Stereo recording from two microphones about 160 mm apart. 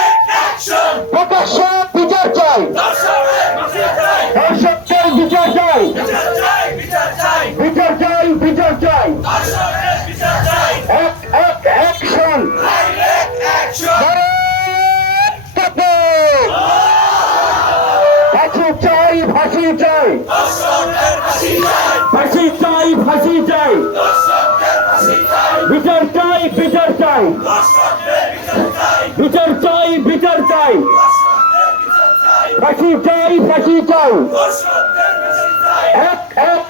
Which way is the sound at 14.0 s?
75° right (ahead or behind).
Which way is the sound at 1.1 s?
35° right (ahead or behind).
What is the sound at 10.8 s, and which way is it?
Music, 55° right (ahead or behind).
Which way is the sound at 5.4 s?
50° right (ahead or behind).